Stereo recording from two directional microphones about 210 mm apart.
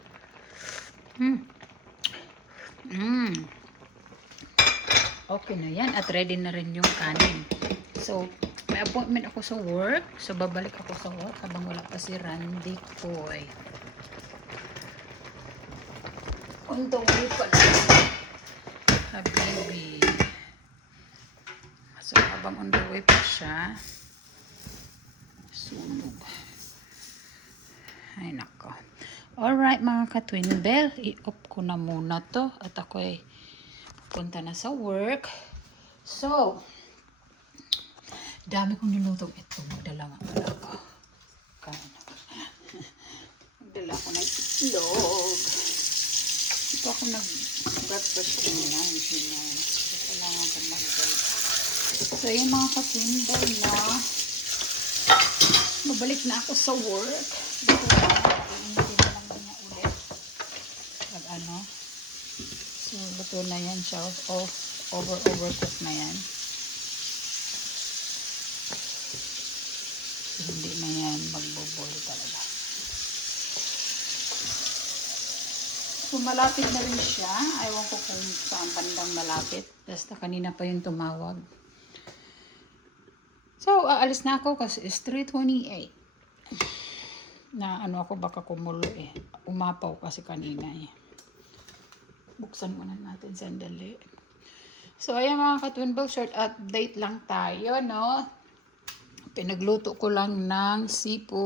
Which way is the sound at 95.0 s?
10° left (ahead or behind).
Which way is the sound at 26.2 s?
25° right (ahead or behind).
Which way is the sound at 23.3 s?
10° right (ahead or behind).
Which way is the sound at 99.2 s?
15° left (ahead or behind).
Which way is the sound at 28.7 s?
20° right (ahead or behind).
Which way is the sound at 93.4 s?
10° left (ahead or behind).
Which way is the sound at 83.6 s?
15° left (ahead or behind).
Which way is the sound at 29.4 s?
20° right (ahead or behind).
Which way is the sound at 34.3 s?
Centre (ahead or behind).